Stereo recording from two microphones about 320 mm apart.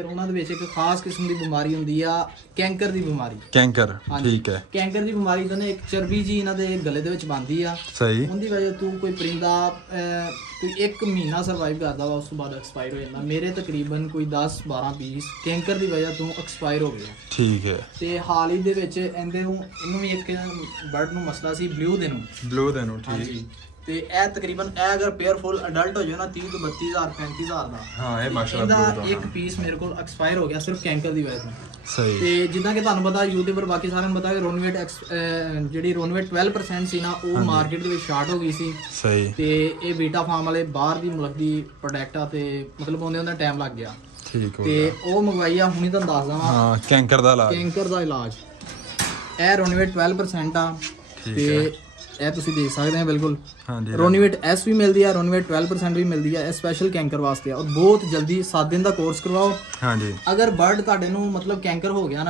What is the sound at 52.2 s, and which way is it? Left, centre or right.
A man's voice, centre.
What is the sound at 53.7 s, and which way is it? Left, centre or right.
Speech, centre.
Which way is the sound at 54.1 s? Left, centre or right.
Centre.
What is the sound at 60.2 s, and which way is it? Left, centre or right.
Speech, right.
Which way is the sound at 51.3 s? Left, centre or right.
Centre.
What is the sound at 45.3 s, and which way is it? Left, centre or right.
Speech, right.